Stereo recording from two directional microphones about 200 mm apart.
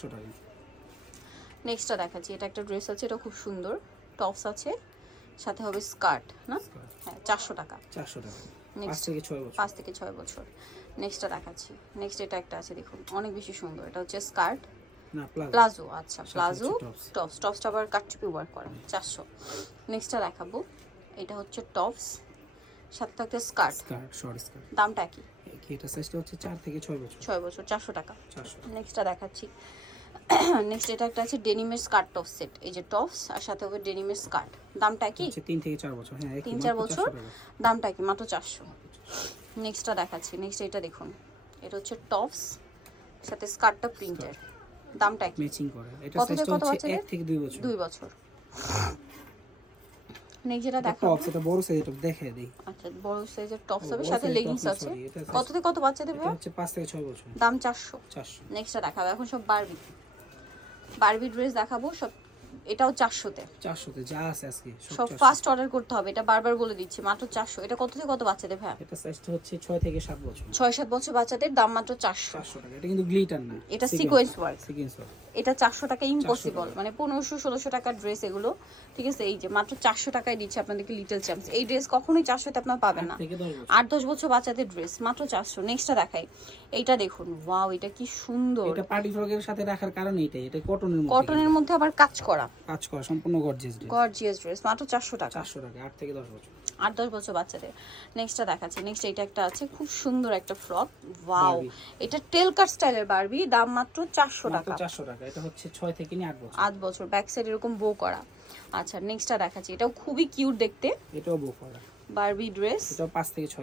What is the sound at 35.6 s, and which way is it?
Speech, centre (ahead or behind).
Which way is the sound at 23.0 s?
20° right (ahead or behind).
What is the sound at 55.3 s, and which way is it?
Speech, 20° right (ahead or behind).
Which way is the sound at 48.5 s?
15° right (ahead or behind).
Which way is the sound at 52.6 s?
20° right (ahead or behind).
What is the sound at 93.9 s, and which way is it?
A woman's voice, 20° right (ahead or behind).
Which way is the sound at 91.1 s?
20° right (ahead or behind).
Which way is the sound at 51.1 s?
Centre (ahead or behind).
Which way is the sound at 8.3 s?
15° right (ahead or behind).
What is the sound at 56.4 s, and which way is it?
Speech, centre (ahead or behind).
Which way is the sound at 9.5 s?
15° right (ahead or behind).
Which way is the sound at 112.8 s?
5° right (ahead or behind).